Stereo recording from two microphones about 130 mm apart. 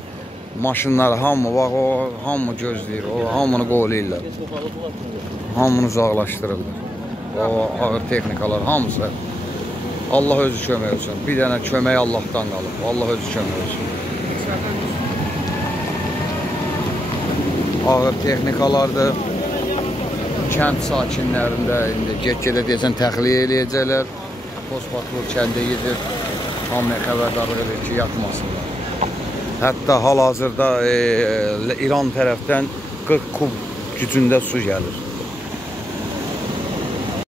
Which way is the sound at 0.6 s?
15° left (ahead or behind).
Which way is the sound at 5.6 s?
20° left (ahead or behind).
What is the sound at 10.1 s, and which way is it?
Speech, 10° left (ahead or behind).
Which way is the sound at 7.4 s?
10° left (ahead or behind).